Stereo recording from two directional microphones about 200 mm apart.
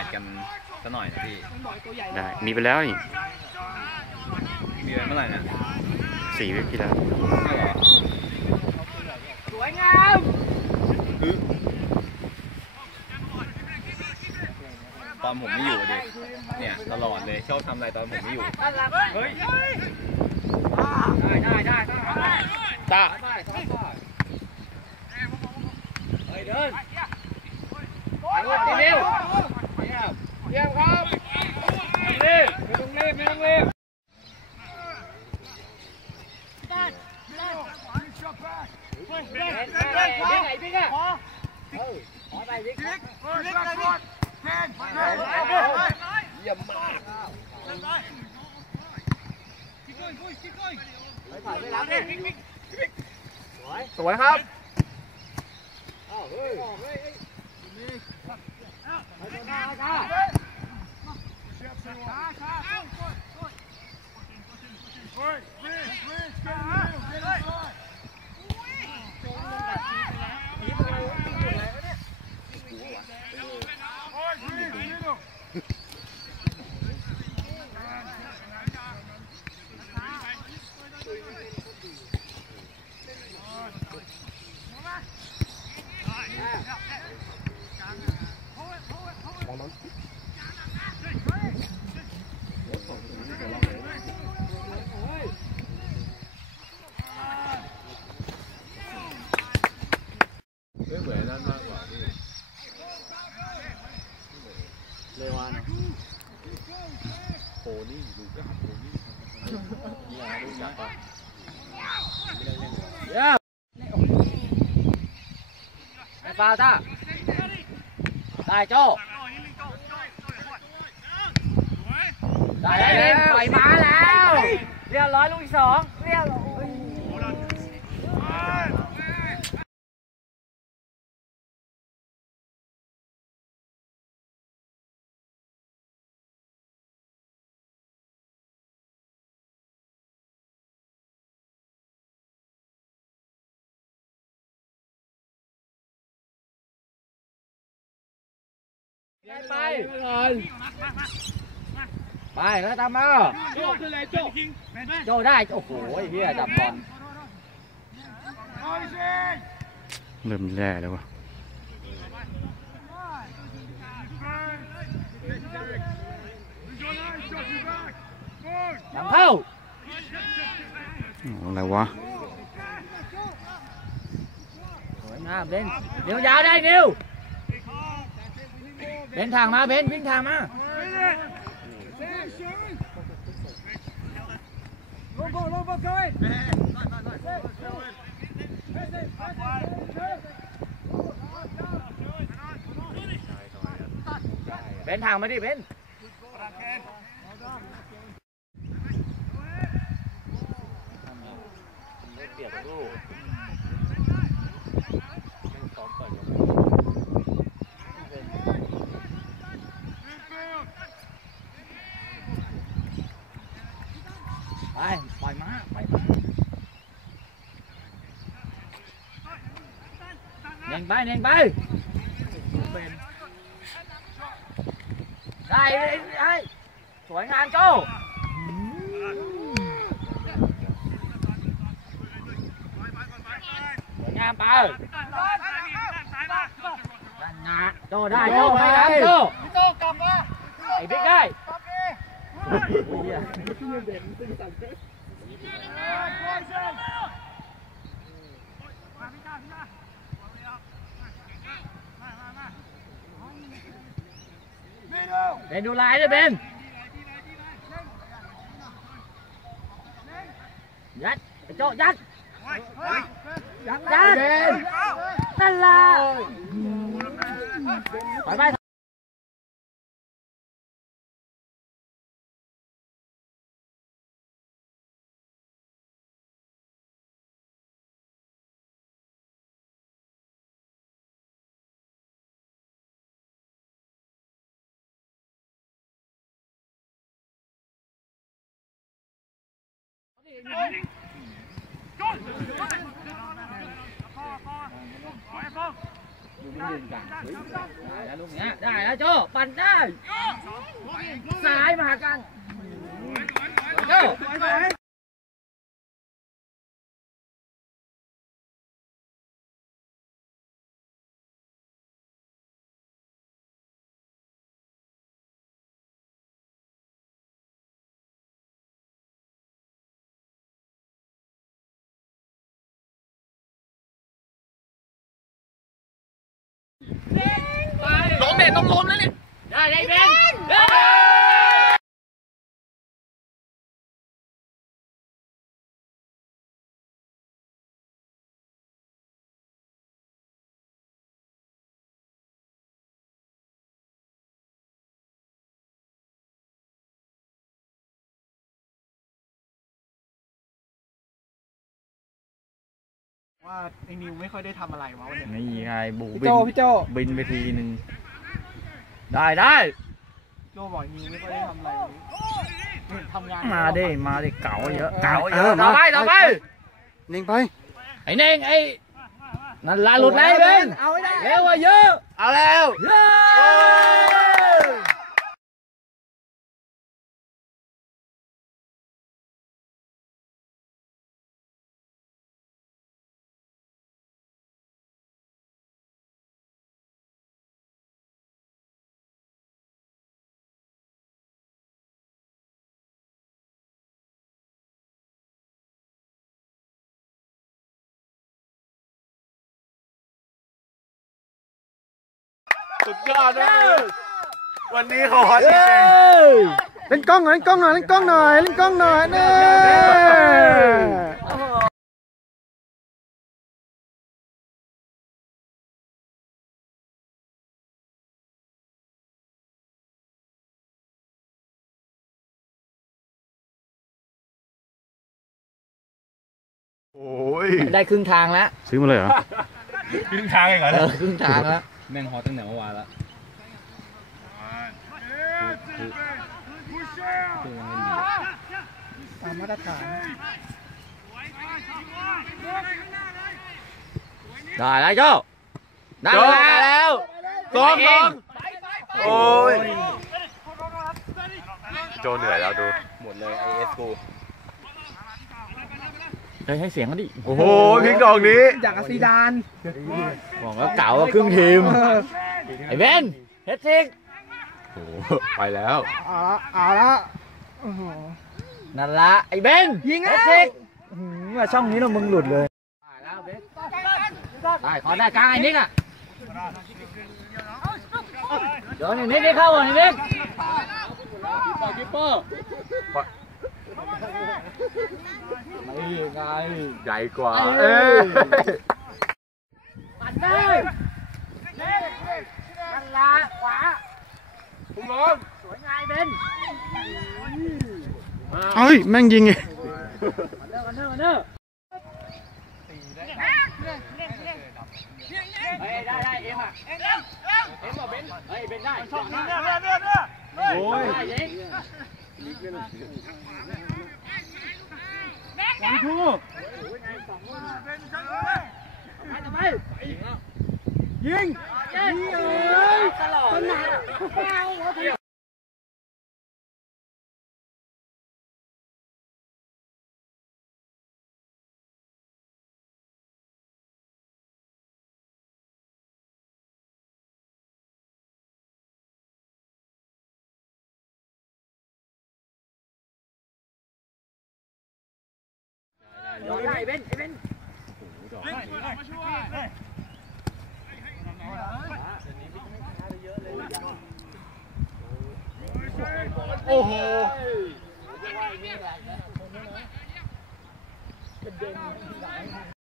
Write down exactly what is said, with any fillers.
กันสักหน่อยนะพี่ได้มีไปแล้วนี่มีไปเมื่อไหร่นะสี่วิพี่แล้วสวยงามตอนผมไม่อยู่ดิเนี่ยตลอดเลยชอบทำอะไรตอนผมไม่อยู่เฮ้ยได้ได้ได้ตาเฮ้ยเดินเร็วเยี่ยมครับรีบไม่ต้องรีบไม่ต้องรีบดันดันเฮ้ยเฮ้ยเฮ้ยเฮ้ยไหนพี่อะเฮ้ยขอไปพี่เล็กเล็กเลยพี่เก่งเยี่ยมมากสวยครับเฮ้ยเหมือนนั่นมากกว่าพี่เลวานะโพนี่ดูกระหับโพนี่ยี่ห้อรู้จักปะไม่ได้เล่นเลยไอ้ฟาต้าได้โจ้ได้เล่นปล่อยม้าแล้วเรียบร้อยลูกที่สองเรียบไปไปแล้วตามมาโจ้ขึ้นเลยโจ้โจ้ได้โอ้โหไอ้เหี้ยจับบอลเริ่มแย่แล้ววะยังเข้าอะไรวะสวยงามเล่นเดี๋ยวยาวได้นิวเบนทางมาเบนวิ่งทางมาลงก่อนลงก่อนเลยเบนทางมาดิเบนเปียกลูกไปปล่อยม้าปล่อยม้าเน่งไปเน่งไปได้ได้สวยงามโจ้สวยงามไปนั่นนะโจ้ได้โจ้ไปครับโจ้โจ้กลับมาไอ้บิ๊กได้เบนดูลายด้วยเบนยัดโจ้ยัดยัดยัดเบนนั่นล่ะไปไป ได้แล้วลูกเนี้ยได้แล้วโจ้ปั่นได้ซ้ายมากันโจ้ล้มเด็ดต้องล้มแล้วเนี่ยได้ได้เบนว่าไอ้นิวไม่ค่อยได้ทำอะไรวะวันนี้นี่ไงบูบินพี่โจบินไปทีหนึ่งได้ได้โจบอกนิวไม่ค่อยได้ทำอะไรทำงานมาดิมาดิเก๋าเยอะเก๋าเยอะต่อไปต่อไปนิ่งไปไอ้เน่งไอ้นั่นลาหลุดแล้วเบนเอาได้เร็วเยอะเอาแล้วสุดยอดเลยวันนี้เขาฮอตจริงเล่นกล้องหน่อยเล่นกล้องหน่อยเล่นกล้องหน่อยเล่นกล้องหน่อยเนี่ยโอ้ยได้ครึ่งทางแล้วซื้อมาเลยเหรอครึ่งทางเองเหรอเนี่ยครึ่งทางแล้วแม่งฮอตตั้งแต่เมื่อวานแล้วตามมาตรฐานได้แล้วโจ้ได้แล้วสองสองโอ้ยโจ้เหนื่อยแล้วดูหมดเลยไอเอสกูเฮ้ยให้เสียงกันดิโอ้โหพิงดอกนี้จากอาซีดานบอกว่าเก่าว่าครึ่งทีมไอ้เบนเฮดทิกโอ้ไปแล้วเอาละเอาละนั่นละไอ้เบนยิงเฮดทิกว่าช่องนี้เรามึงหลุดเลยได้แล้วเบนได้ขอได้กลางไอ้นิกอ่ะเดี๋ยวนี่นิกเข้าก่อนนิกคิปเปอร์ไม่ไงใหญ่กว่าเอ้ยปัดได้นั่นละขวาพุ่งลงสวยงามเบนเฮ้ยแม่งยิงไงเนื้อเนื้อเนื้อเฮ้ยได้ได้เอ็มอ่ะเอ็มเอ็มบอกเบนเฮ้ยเบนได้ชอบเนื้อเนื้อเนื้อเนื้อโอ้ยวันทูทำไมยิงยิงเลยตลอดได้เบนเบนมาช่วยโอ้โห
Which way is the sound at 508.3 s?
45° right (ahead or behind).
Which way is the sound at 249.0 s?
10° right (ahead or behind).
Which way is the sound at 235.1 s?
10° right (ahead or behind).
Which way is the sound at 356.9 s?
10° right (ahead or behind).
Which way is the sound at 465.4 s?
20° right (ahead or behind).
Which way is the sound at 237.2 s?
50° right (ahead or behind).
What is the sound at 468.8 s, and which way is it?
Speech, 50° right (ahead or behind).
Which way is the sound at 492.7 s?
45° right (ahead or behind).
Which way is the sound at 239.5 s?
50° left (ahead or behind).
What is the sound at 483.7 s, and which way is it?
Speech, 35° right (ahead or behind).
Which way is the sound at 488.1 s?
10° right (ahead or behind).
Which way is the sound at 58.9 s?
45° right (ahead or behind).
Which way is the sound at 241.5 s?
10° left (ahead or behind).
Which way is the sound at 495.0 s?
45° right (ahead or behind).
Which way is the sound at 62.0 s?
25° right (ahead or behind).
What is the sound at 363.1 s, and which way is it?
Speech, 20° right (ahead or behind).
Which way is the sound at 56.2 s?
45° left (ahead or behind).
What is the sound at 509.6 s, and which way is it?
Speech, 20° right (ahead or behind).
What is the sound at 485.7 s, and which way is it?
Speech, 25° right (ahead or behind).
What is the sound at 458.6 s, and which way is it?
Speech, 60° right (ahead or behind).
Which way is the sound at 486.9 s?
10° right (ahead or behind).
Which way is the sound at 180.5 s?
55° right (ahead or behind).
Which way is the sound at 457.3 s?
10° right (ahead or behind).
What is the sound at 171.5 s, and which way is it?
Speech, 5° left (ahead or behind).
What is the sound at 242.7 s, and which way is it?
Speech, 45° right (ahead or behind).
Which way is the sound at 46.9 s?
25° left (ahead or behind).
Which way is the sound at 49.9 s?
60° left (ahead or behind).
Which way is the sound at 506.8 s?
20° left (ahead or behind).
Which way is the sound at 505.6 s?
45° right (ahead or behind).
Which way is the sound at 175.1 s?
20° right (ahead or behind).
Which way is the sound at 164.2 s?
45° right (ahead or behind).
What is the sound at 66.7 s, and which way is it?
Speech, 20° right (ahead or behind).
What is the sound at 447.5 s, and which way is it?
Speech, 25° left (ahead or behind).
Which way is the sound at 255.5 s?
50° right (ahead or behind).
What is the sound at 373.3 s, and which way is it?
Speech, 20° right (ahead or behind).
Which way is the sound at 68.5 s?
30° left (ahead or behind).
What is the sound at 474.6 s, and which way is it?
Speech, 45° right (ahead or behind).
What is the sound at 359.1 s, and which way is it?
Speech, 10° right (ahead or behind).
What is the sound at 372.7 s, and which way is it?
Speech, 50° right (ahead or behind).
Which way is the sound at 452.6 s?
40° right (ahead or behind).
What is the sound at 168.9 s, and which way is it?
Speech, 45° right (ahead or behind).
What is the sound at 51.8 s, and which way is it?
Speech, 45° left (ahead or behind).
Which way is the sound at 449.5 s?
50° right (ahead or behind).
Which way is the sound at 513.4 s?
60° left (ahead or behind).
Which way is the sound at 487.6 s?
10° right (ahead or behind).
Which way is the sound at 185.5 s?
30° left (ahead or behind).